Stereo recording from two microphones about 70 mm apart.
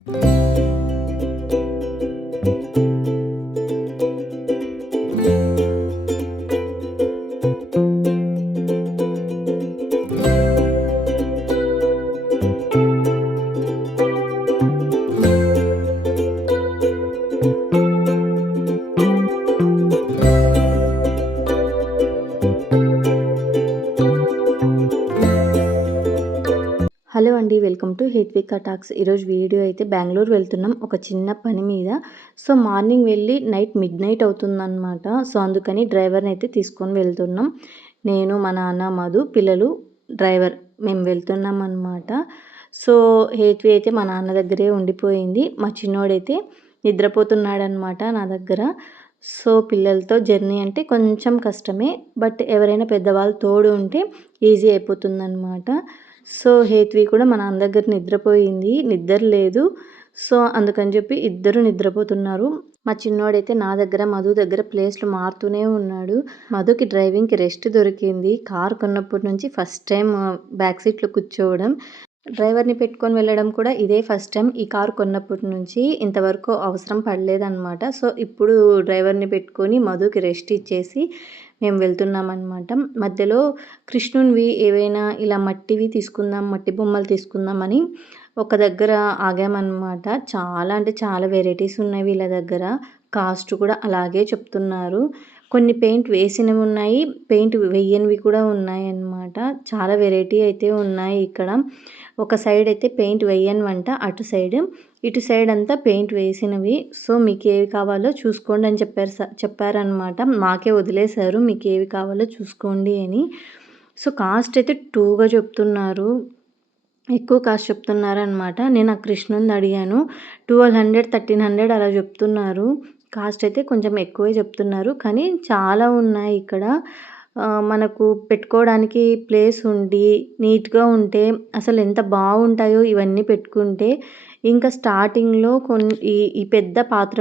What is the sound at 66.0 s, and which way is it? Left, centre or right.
Speech, right.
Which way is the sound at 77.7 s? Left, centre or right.
Right.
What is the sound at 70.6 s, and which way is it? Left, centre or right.
A woman's voice, right.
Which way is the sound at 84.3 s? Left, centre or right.
Right.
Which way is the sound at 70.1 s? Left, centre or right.
Right.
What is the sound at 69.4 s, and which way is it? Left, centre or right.
Speech, right.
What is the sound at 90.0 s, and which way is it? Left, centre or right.
Speech, right.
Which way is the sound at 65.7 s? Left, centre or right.
Right.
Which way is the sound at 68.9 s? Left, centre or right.
Right.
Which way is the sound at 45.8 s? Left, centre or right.
Right.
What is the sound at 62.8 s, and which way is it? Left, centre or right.
Speech, right.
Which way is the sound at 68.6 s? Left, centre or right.
Right.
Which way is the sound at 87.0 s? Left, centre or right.
Right.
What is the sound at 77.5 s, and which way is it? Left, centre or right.
Speech, right.